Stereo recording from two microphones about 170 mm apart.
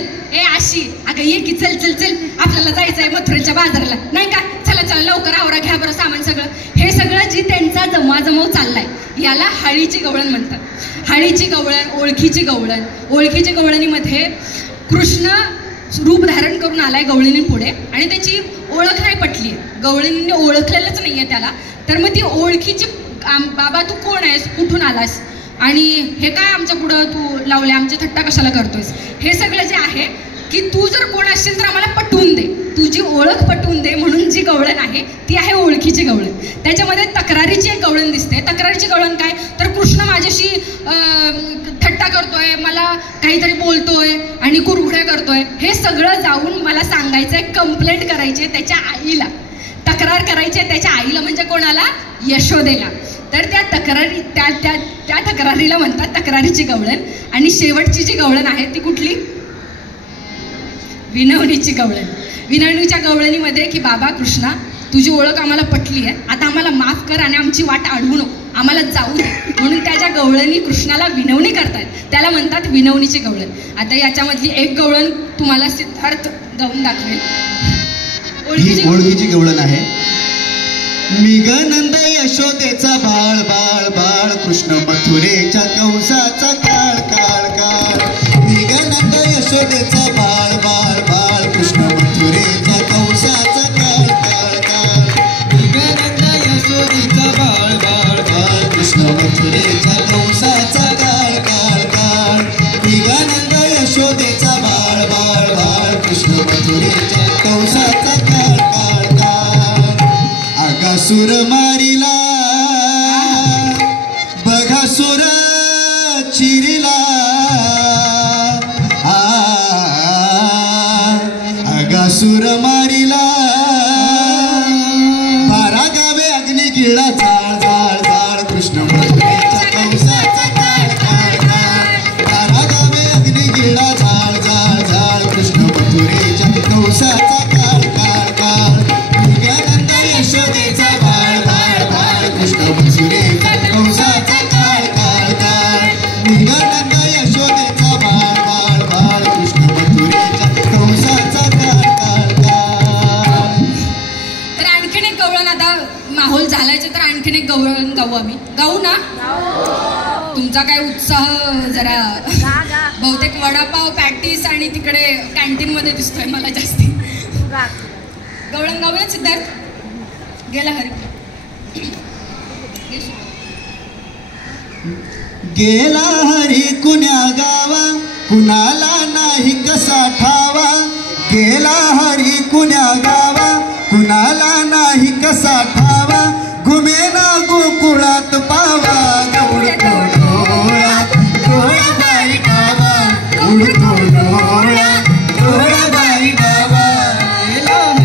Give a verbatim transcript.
ए आशी, अगं ये की, चल चल चल, आपल्याला जायचंय मथुरेच्या बाजाराला, नाही का? चला चला लवकर आवरा, घ्या बरं सामान सगळं. हे सगळं जी त्यांचा जमाजमव चाललाय याला हाळीची गवळण म्हणतात. हाळीची गवळण, ओळखीची गवळण. ओळखीची गवळणीमध्ये कृष्ण रूप धारण करून आलाय गवळणींपुढे आणि त्याची ओळख नाही पटली, गवळणींनी ओळखलेलंच नाहीये त्याला. तर मग ती ओळखीची, बाबा तू कोण आहेस, कुठून आलास आणि हे काय आमच्या पुढं तू लावले, आमची थट्टा कशाला करतोयस, हे सगळं जे आहे की तू जर कोण असशील तर आम्हाला पटवून दे, तुझी ओळख पटवून दे, म्हणून जी गवळण आहे ती आहे ओळखीची गवळण. त्याच्यामध्ये तक्रारीची एक गवळण दिसते. तक्रारीची गवळण काय, तर कृष्ण माझ्याशी थट्टा करतोय, मला काहीतरी बोलतोय आणि कुरघुड्या करतोय, हे सगळं जाऊन मला सांगायचंय, कंप्लेंट करायची आहे त्याच्या आईला, तक्रार करायची आहे त्याच्या आईला, म्हणजे कोणाला, यशोदेला. तर त्या तक्रारी त्या त्या त्या तक्रारीला म्हणतात तक्रारीची गवळण. आणि शेवटची जी गवळण आहे ती कुठली, विनवणीची गवळण. विनवणीच्या गवळणीमध्ये की बाबा कृष्णा, तुझी ओळख आम्हाला पटली आहे, आता आम्हाला माफ कर आणि आमची वाट अडवू नको, आम्हाला जाऊ दे, म्हणून त्याच्या गवळणी कृष्णाला विनवणी करतात, त्याला म्हणतात विनवणीची गवळण. आता याच्यामधली एक गवळण तुम्हाला सिद्धार्थ गाऊन दाखवेल. ओळखीची गवळण आहे. मी ग नंद यशोदेचा बाळ बाळ बाळ, कृष्ण मथुरेच्या कंसाचा काळ काळ काळ. मी ग नंद यशोदेचा बाळ बाळ बाळ, कृष्ण मथुरेच्या कंसाचा काळ काळ काळ. मी ग नंद यशोदेचा बाळ बाळ बाळ, कृष्ण मथुरेच्या कंसाचा काळ काळ काळ. मी ग नंद यशोदेचा बाळ बाळ बाळ, कृष्ण मथुरेच्या कंसाचा काळ काळ काळ. अगासुर मारिला बघासुर चिरिला, अगासुर मारिला बारा गावे अग्नी गिळा जाळ जाळ जाळ, कृष्ण मथुरेच्या कंसाचा काळ काळ काळ. बारा गावे अग्नी गिळा जाळ जाळ जाळ, कृष्ण मथुरेच्या कंसाचा काळ काळ काळ. नंद यशोदेचा बाळ बाळ बाळ, कृष्ण मथुरेच्या कंसाचा काळ काळ काळ. नंद यशोदेचा बाळ बाळ बाळ, कृष्ण मथुरेच्या कंसाचा काळ काळ काळ. तर आणखीन एक गवळण, आता माहोल झालायचे तर आणखीन एक गवळण गाऊ आम्ही, गाऊ ना? तुमचा काय उत्साह जरा बहुतेक वडापाव पॅटीस आणि तिकडे कॅन्टीन मध्ये दिसतोय मला जास्ती. गवळण गाऊया सिद्धार्थ? गेला हरी गेला हरी कुण्या गावा, कुणाला नाही कसा ठावा. गेला हरी कुण्या गावा, कुणाला नाही कसा ठावा. घुमेना गोकुळात पावा, उडतो डोळ्यात डोळाबाई बाबा, उडतो डोळ्यात डोळाबाई बाबा.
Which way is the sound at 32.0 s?
45° left (ahead or behind).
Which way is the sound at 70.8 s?
50° left (ahead or behind).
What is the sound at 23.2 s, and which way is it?
A woman's voice, 45° left (ahead or behind).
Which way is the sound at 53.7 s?
45° left (ahead or behind).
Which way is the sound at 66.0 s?
45° left (ahead or behind).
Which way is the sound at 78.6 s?
45° left (ahead or behind).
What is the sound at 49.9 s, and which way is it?
A woman's voice, 50° left (ahead or behind).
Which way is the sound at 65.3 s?
45° left (ahead or behind).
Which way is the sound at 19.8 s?
45° left (ahead or behind).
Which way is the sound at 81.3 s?
45° left (ahead or behind).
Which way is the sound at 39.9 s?
45° left (ahead or behind).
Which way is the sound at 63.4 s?
55° left (ahead or behind).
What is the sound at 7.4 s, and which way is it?
A man's voice, 45° left (ahead or behind).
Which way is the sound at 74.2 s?
45° left (ahead or behind).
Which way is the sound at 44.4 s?
50° left (ahead or behind).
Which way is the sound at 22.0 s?
45° left (ahead or behind).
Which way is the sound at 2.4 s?
45° left (ahead or behind).